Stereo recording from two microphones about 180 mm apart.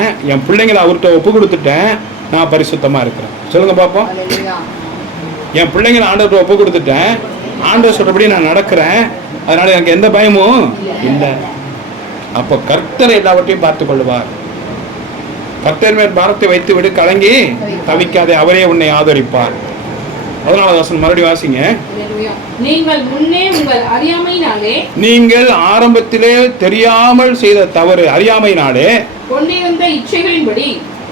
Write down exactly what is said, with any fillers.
என் பிள்ளைங்களை அவர்கிட்ட ஒப்பு கொடுத்துட்டேன், நான் பரிசுத்தமாக இருக்கிறேன். சொல்லுங்க பார்ப்போம். என் பிள்ளைங்களை ஆண்டவர்கிட்ட ஒப்பு கொடுத்துட்டேன், ஆண்டவர் சொல்றபடி நான் நடக்கிறேன், அதனால எனக்கு எந்த பயமும் இல்லை. அப்போ கர்த்தர் எல்லாவற்றையும் பார்த்து கொள்வார். கர்த்தர் மேல் பாரத்தை வைத்து விடு, கலங்கி தவிக்காதே, அவரே உன்னை ஆதரிப்பார். அதனால வசனம் மறுபடியும் வாசிங்க. நீங்கள் முன்னே உங்கள் அறியாமையினாலே, நீங்கள் ஆரம்பத்திலே தெரியாமல் செய்த தவறு, அறியாமையினாலே கொண்டிருந்த இச்சைகளின்படி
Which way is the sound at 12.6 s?
40° right (ahead or behind).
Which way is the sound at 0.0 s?
45° right (ahead or behind).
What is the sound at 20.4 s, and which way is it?
A man's voice, 45° right (ahead or behind).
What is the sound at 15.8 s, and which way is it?
A man's voice, 45° right (ahead or behind).